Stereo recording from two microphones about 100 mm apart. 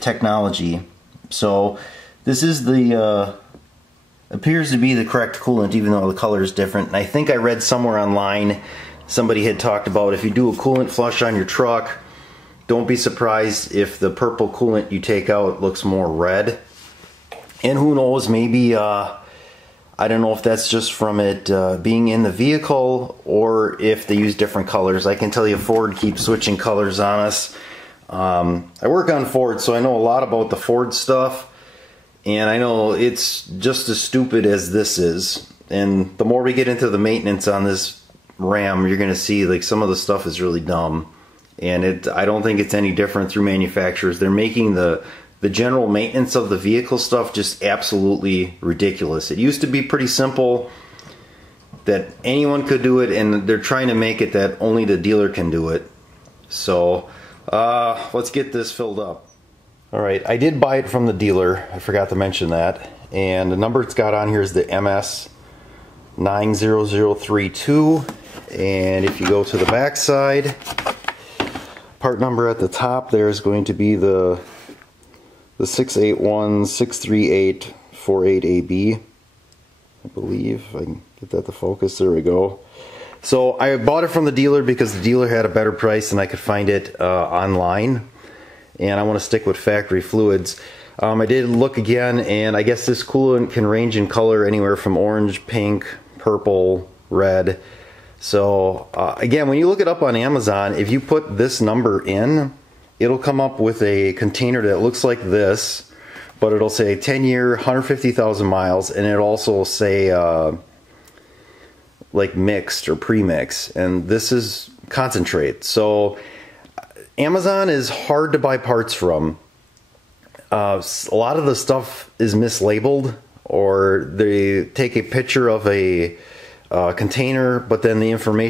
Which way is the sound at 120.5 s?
Centre (ahead or behind).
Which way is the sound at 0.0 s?
5° right (ahead or behind).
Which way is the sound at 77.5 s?
Centre (ahead or behind).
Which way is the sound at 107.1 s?
5° right (ahead or behind).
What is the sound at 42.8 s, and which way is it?
Speech, 10° right (ahead or behind).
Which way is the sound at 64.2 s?
5° right (ahead or behind).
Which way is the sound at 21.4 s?
5° right (ahead or behind).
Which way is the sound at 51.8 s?
5° right (ahead or behind).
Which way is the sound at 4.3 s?
Centre (ahead or behind).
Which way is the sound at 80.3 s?
30° left (ahead or behind).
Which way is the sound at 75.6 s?
Centre (ahead or behind).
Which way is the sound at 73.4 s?
30° left (ahead or behind).